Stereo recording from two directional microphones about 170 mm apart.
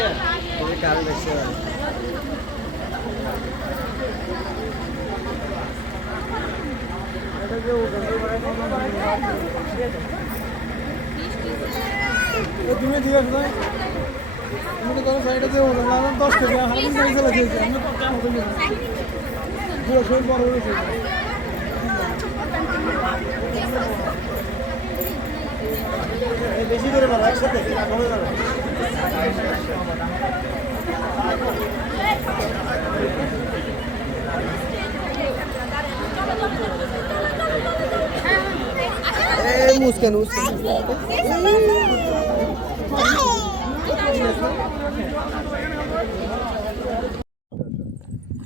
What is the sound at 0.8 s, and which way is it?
Speech, 50° left (ahead or behind).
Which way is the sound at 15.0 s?
30° left (ahead or behind).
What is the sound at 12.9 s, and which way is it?
Speech, 30° left (ahead or behind).